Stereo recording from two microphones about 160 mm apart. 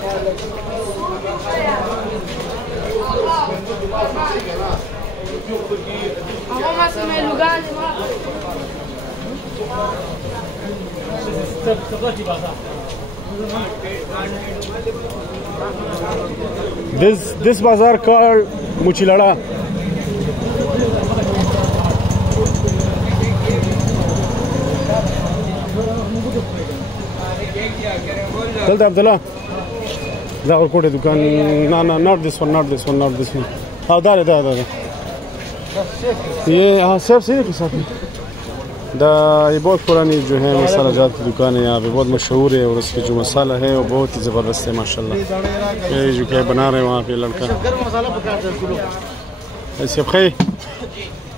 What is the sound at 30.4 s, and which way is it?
A man's voice, 70° left (ahead or behind).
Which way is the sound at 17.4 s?
55° left (ahead or behind).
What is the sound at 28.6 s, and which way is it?
A man's voice, 70° left (ahead or behind).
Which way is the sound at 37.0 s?
30° left (ahead or behind).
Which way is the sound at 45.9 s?
Centre (ahead or behind).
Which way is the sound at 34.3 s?
55° left (ahead or behind).